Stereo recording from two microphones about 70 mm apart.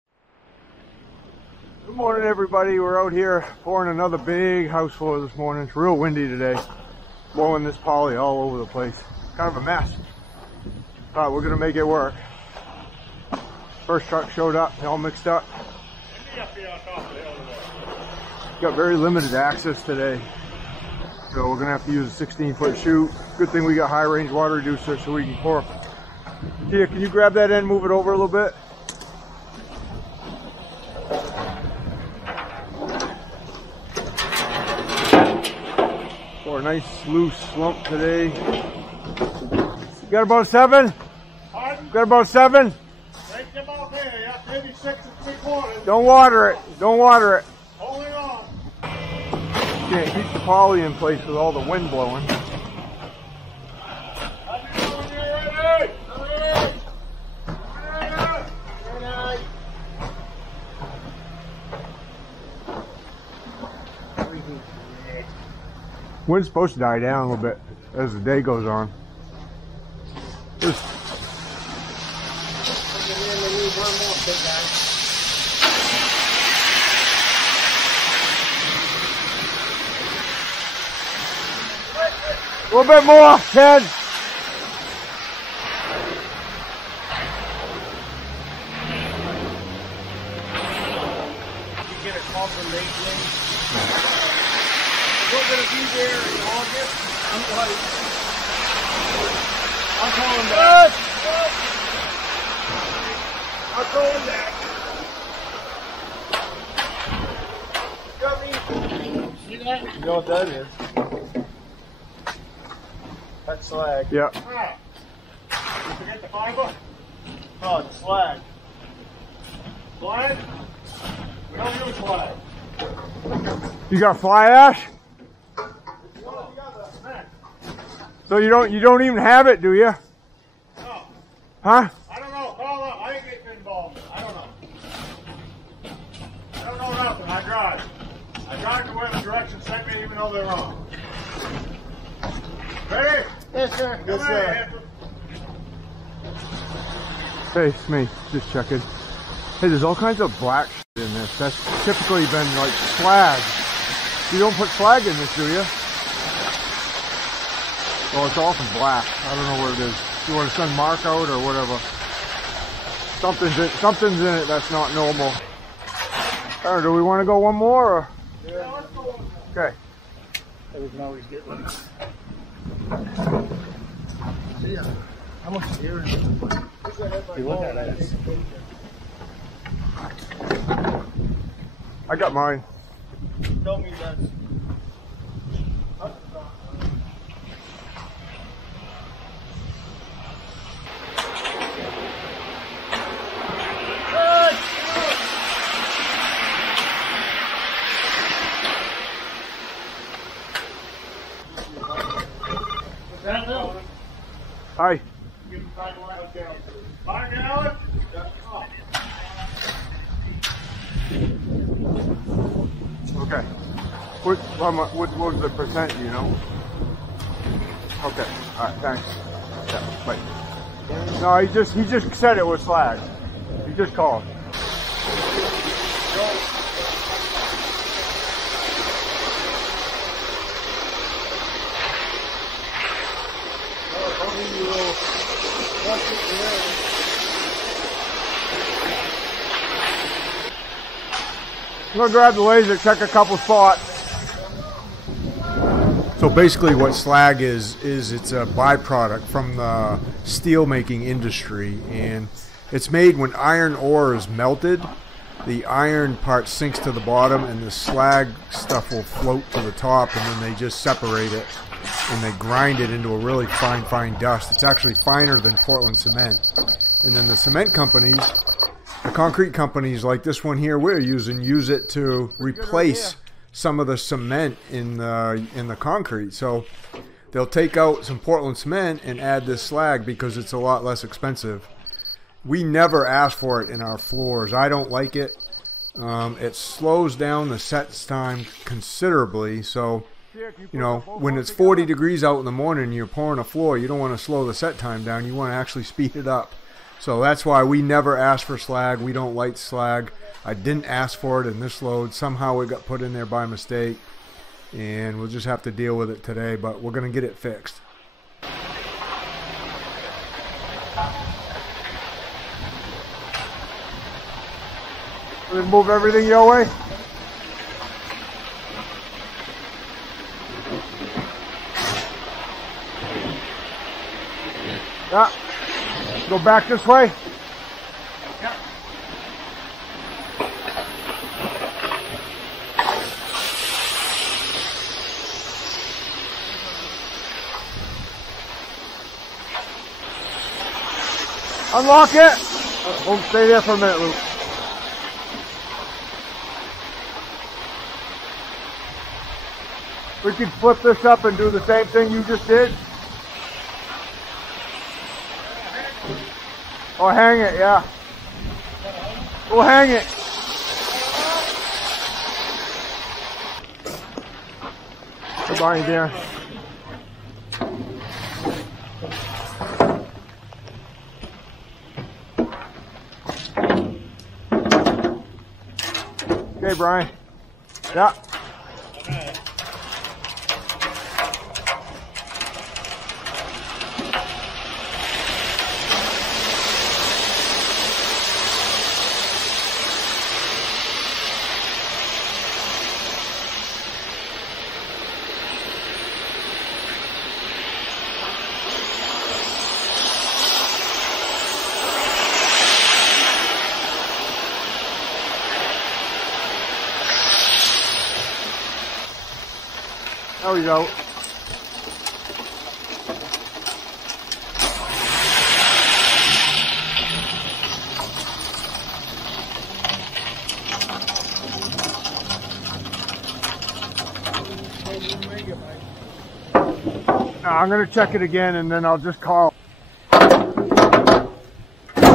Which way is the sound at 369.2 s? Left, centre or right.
Left.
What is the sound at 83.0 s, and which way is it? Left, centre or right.
Speech, centre.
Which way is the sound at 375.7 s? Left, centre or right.
Left.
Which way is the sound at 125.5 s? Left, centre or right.
Left.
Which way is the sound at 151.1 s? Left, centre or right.
Left.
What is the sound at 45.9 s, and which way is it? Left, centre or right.
Speech, left.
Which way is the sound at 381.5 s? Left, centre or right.
Left.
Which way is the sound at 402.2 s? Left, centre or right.
Centre.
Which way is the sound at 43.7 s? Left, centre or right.
Right.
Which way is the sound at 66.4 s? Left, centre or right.
Left.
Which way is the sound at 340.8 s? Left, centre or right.
Left.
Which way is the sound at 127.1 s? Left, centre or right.
Right.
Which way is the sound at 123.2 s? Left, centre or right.
Left.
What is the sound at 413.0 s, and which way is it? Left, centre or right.
Sewing machine, left.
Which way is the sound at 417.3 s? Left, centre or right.
Left.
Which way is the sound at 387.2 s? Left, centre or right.
Left.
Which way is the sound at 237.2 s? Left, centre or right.
Centre.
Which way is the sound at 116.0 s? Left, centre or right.
Right.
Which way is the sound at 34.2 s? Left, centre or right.
Right.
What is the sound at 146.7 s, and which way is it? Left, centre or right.
Vehicle, right.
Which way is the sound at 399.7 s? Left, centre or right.
Left.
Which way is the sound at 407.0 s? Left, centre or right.
Left.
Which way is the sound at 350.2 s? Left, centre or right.
Centre.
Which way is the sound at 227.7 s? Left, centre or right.
Right.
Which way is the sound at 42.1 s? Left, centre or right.
Left.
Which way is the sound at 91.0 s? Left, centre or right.
Centre.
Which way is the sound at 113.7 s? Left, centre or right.
Left.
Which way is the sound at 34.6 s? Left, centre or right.
Centre.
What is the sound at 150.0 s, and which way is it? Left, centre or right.
Speech, left.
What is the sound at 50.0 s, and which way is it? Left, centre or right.
Speech, centre.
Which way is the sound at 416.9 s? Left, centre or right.
Centre.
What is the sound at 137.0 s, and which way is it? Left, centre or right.
Vehicle, right.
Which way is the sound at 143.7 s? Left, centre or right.
Left.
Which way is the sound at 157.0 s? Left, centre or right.
Centre.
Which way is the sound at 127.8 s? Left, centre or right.
Left.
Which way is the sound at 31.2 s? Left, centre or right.
Left.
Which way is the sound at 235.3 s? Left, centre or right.
Right.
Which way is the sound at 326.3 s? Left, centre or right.
Left.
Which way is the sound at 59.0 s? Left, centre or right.
Centre.